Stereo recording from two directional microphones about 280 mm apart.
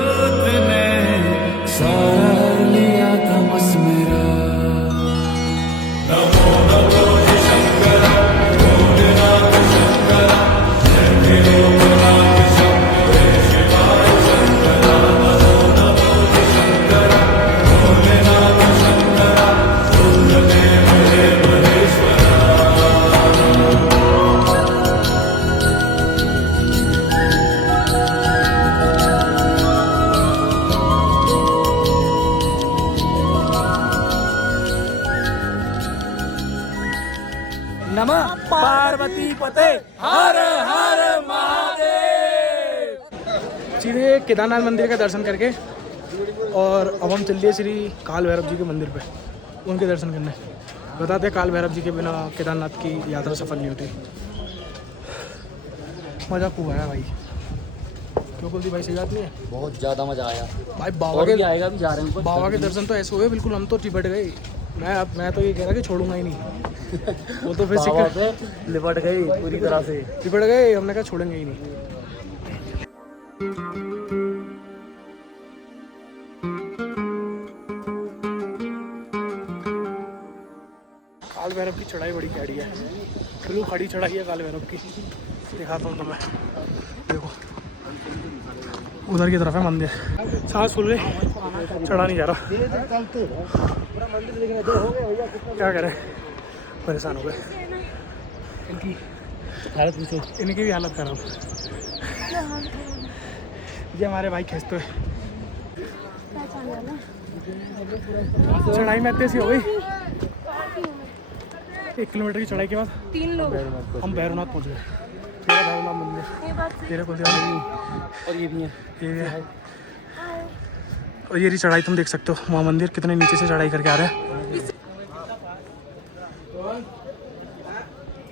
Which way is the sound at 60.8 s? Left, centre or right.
Centre.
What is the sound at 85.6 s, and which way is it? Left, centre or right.
Speech, centre.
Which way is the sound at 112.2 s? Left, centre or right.
Centre.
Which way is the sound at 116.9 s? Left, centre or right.
Centre.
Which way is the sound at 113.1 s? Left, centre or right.
Right.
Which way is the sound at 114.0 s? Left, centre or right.
Right.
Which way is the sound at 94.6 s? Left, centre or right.
Centre.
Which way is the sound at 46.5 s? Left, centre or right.
Centre.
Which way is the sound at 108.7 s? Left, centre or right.
Centre.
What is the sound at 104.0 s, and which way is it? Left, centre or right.
Speech, centre.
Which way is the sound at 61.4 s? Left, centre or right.
Centre.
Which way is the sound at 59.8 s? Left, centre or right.
Centre.